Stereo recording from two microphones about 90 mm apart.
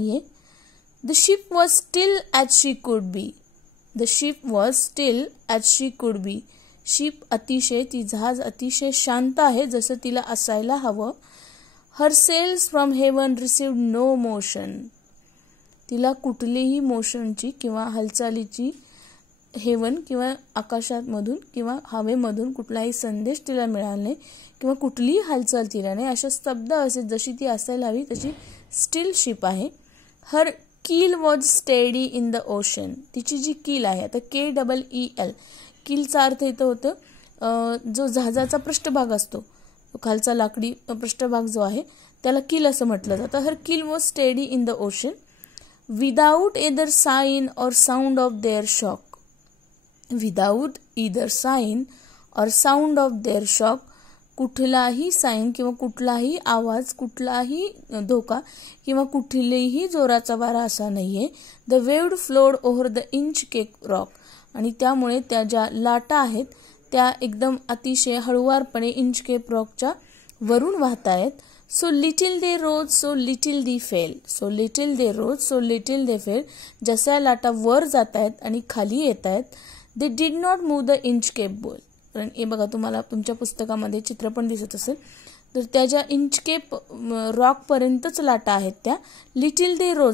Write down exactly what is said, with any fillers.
The ship was still as she could be. The ship was still as she could be. Ship अतिशय ती जहाज अतिशय शांत आहे जसं तिला असायला हवं. Her sails from heaven received no motion. तिला कुठलीही मोशनची किंवा हालचालीची हेवन किंवा आकाशातमधून किंवा हवेमधून कुठलाही संदेश तिला मिळाला नाही किंवा कुठलीही हालचाल तिला नाही. अशा स्तब्ध असे जशी ती असायला हवी तशी स्टील शिप आहे. हर कील was steady in the ocean. तिची जी कील आहे आता के डबल ई एल कीलचा अर्थ इथं होतं जो जहाजाचा पृष्ठभाग असतो खालचा लाकडी पृष्ठभाग जो आहे त्याला कील असं म्हटलं जातं. हर कील was steady in the ocean without either sign और sound of their shock. Without either sign और साउंड ऑफ देअर शॉक. कुठलाही साइन किंवा कुठलाही आवाज कुठलाही धोका किंवा कुठलेही जोराचा वारा असा नाहीये. The waived flowed over the inch cake rock. आणि त्यामुळे त्या ज्या लाटा आहेत त्या एकदम अतिशय हळुवारपणे इंच केप रॉकच्या वरून वाहत आहेत. सो लिटिल दे रोज सो लिटिल दी फेल. सो लिटिल दे रोज सो लिटिल दे फेल. जशा लाटा वर जात आहेत आणि खाली येत आहेत. They did not move the inch Cape बोल. कारण हे बघा तुम्हाला तुमच्या पुस्तकामध्ये चित्र पण दिसत असेल तर त्या ज्या इंच केप रॉक पर्यंतच लाटा आहेत त्या लिटिल दे रोज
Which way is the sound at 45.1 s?
40° left (ahead or behind).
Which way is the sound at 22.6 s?
35° left (ahead or behind).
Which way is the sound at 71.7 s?
45° left (ahead or behind).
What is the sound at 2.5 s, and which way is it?
A woman's voice, 35° left (ahead or behind).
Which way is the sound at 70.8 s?
50° left (ahead or behind).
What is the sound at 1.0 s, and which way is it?
Speech, 40° left (ahead or behind).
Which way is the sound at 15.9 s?
40° left (ahead or behind).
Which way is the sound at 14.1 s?
25° left (ahead or behind).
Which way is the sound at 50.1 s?
40° left (ahead or behind).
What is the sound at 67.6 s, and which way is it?
A woman's voice, 45° left (ahead or behind).